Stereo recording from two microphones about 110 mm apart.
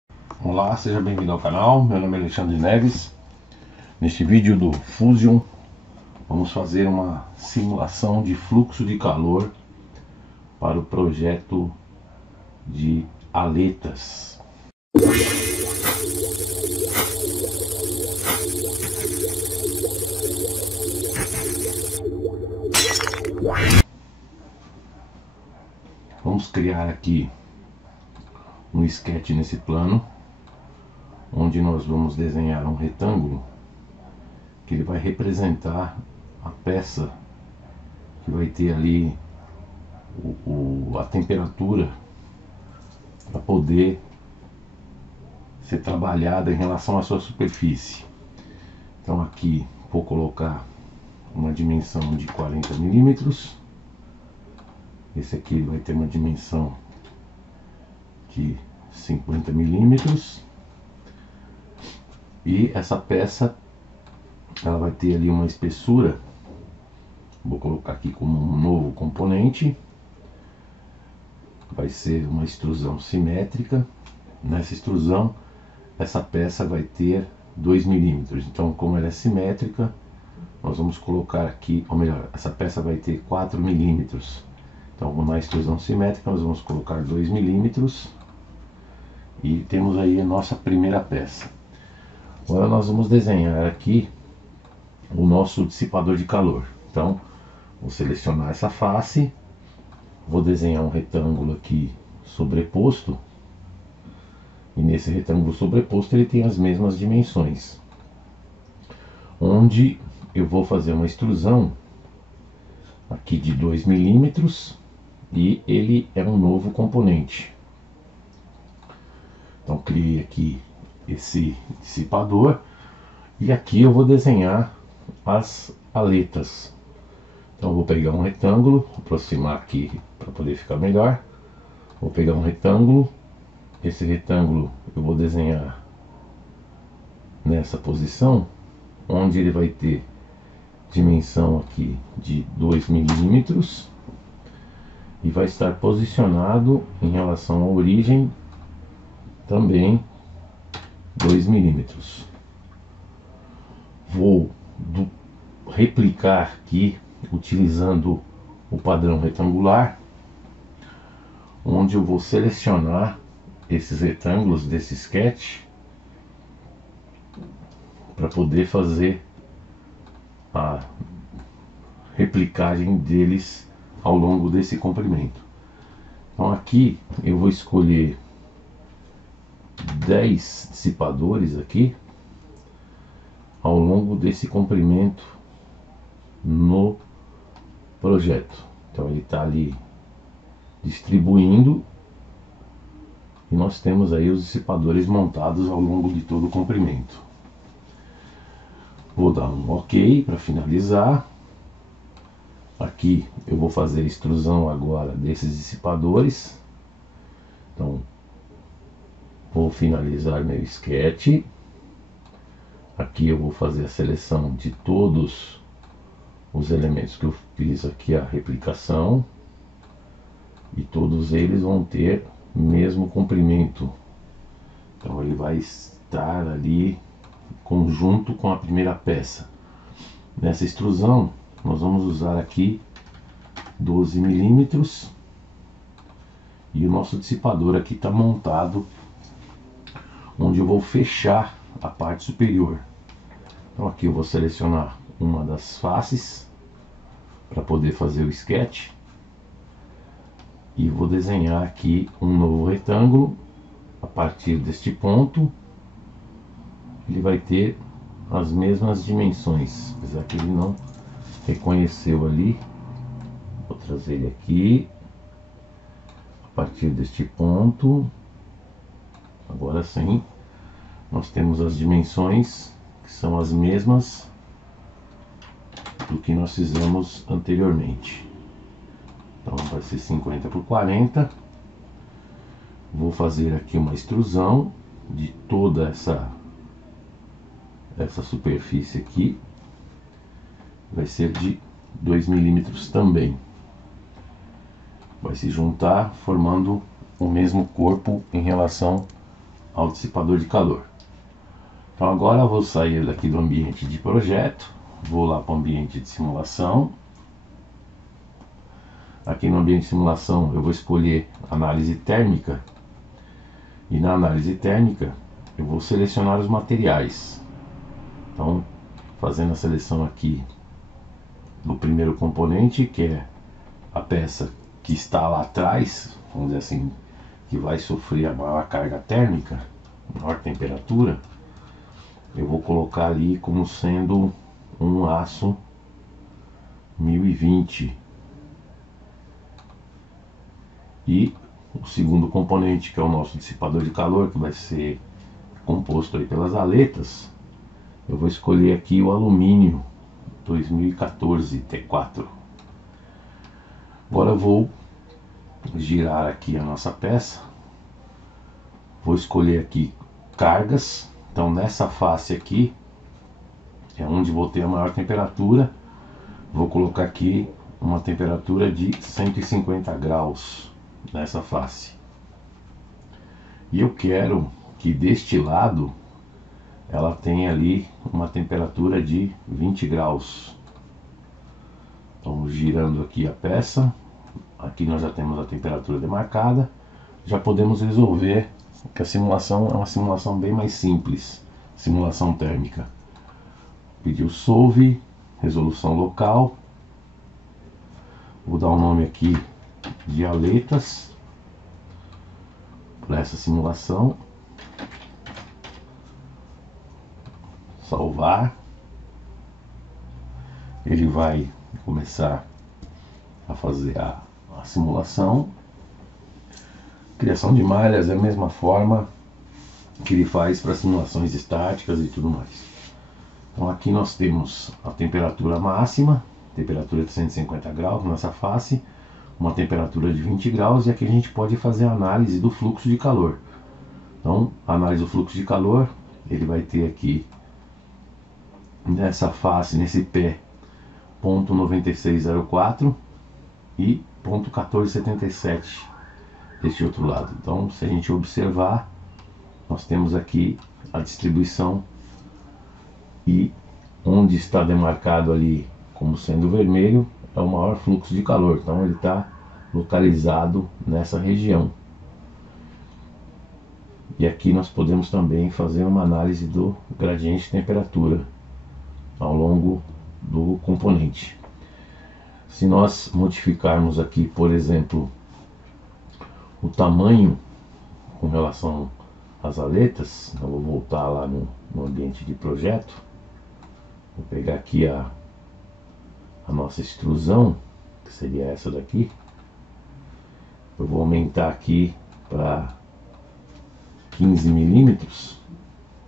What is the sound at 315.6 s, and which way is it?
Speech, 15° right (ahead or behind).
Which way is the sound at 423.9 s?
20° right (ahead or behind).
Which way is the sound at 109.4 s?
25° right (ahead or behind).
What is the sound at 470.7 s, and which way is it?
Speech, 15° right (ahead or behind).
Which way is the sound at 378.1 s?
30° right (ahead or behind).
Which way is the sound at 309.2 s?
20° right (ahead or behind).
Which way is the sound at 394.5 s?
20° right (ahead or behind).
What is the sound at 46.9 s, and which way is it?
Speech, 15° right (ahead or behind).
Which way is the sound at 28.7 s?
30° right (ahead or behind).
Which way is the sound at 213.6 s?
35° right (ahead or behind).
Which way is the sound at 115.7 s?
25° right (ahead or behind).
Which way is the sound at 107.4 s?
30° right (ahead or behind).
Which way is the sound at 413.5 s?
20° right (ahead or behind).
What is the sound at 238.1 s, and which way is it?
Speech, 20° right (ahead or behind).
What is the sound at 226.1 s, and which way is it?
Speech, 30° right (ahead or behind).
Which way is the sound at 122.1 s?
25° right (ahead or behind).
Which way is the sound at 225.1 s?
15° right (ahead or behind).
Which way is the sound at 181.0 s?
25° right (ahead or behind).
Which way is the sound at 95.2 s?
15° right (ahead or behind).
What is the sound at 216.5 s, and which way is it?
Speech, 20° right (ahead or behind).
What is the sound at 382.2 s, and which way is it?
Speech, 20° right (ahead or behind).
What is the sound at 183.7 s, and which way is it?
Speech, 15° right (ahead or behind).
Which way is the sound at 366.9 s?
15° right (ahead or behind).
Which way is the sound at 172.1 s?
15° right (ahead or behind).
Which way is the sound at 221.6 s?
20° right (ahead or behind).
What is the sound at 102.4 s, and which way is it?
Speech, 30° right (ahead or behind).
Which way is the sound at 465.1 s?
25° right (ahead or behind).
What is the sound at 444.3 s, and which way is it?
Speech, 25° right (ahead or behind).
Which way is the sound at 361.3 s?
35° right (ahead or behind).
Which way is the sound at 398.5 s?
20° right (ahead or behind).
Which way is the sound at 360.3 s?
25° right (ahead or behind).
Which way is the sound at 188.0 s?
25° right (ahead or behind).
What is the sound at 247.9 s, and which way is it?
Speech, 35° right (ahead or behind).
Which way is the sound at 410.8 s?
20° right (ahead or behind).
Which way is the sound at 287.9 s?
25° right (ahead or behind).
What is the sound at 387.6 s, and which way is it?
Speech, 20° right (ahead or behind).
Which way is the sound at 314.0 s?
25° right (ahead or behind).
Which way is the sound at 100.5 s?
35° right (ahead or behind).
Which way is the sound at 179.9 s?
35° right (ahead or behind).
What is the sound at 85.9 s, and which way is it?
Speech, 30° right (ahead or behind).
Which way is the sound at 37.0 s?
30° right (ahead or behind).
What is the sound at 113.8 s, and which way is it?
Speech, 35° right (ahead or behind).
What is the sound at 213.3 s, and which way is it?
Speech, 15° right (ahead or behind).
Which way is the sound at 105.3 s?
20° right (ahead or behind).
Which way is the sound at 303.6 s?
30° right (ahead or behind).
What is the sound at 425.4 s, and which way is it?
A man's voice, 25° right (ahead or behind).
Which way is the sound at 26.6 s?
15° right (ahead or behind).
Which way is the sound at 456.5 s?
20° right (ahead or behind).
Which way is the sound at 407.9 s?
10° right (ahead or behind).